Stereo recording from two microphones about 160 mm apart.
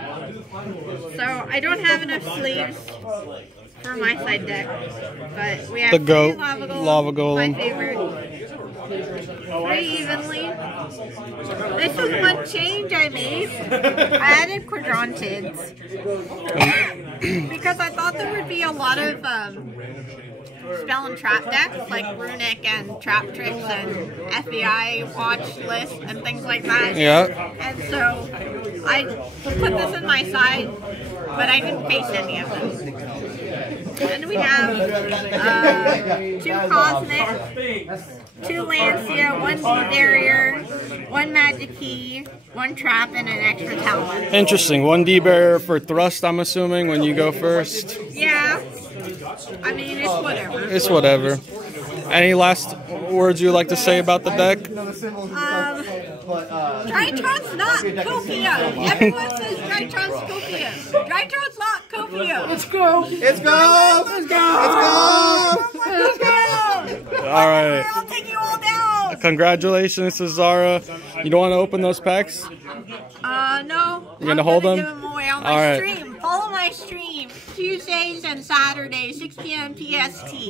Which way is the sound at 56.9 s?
Centre (ahead or behind).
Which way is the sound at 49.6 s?
Centre (ahead or behind).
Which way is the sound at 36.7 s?
Centre (ahead or behind).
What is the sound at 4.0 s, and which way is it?
Speech, centre (ahead or behind).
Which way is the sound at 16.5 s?
Centre (ahead or behind).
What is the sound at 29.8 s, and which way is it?
A woman's voice, centre (ahead or behind).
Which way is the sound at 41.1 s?
5° right (ahead or behind).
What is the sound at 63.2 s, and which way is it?
Speech, 55° right (ahead or behind).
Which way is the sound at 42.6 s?
Centre (ahead or behind).